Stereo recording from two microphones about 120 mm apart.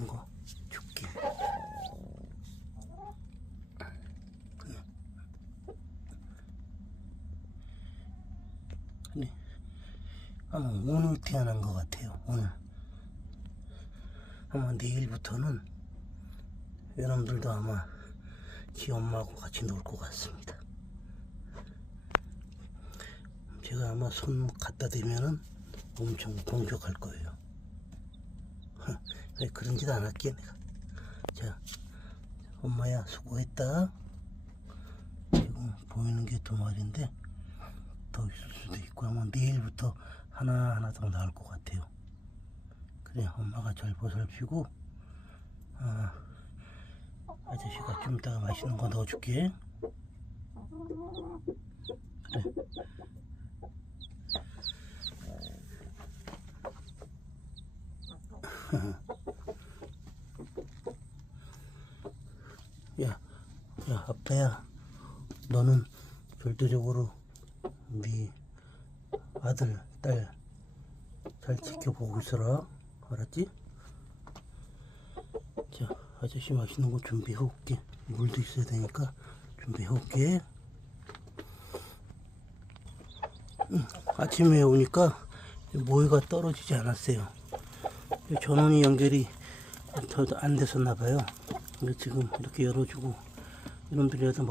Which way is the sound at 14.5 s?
10° left (ahead or behind).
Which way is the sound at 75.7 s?
40° left (ahead or behind).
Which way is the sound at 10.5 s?
10° left (ahead or behind).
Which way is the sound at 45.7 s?
15° left (ahead or behind).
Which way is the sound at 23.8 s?
25° left (ahead or behind).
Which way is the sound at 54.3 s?
15° left (ahead or behind).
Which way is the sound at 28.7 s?
25° left (ahead or behind).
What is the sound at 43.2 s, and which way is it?
Speech, 10° left (ahead or behind).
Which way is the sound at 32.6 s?
25° left (ahead or behind).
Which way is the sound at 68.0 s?
25° left (ahead or behind).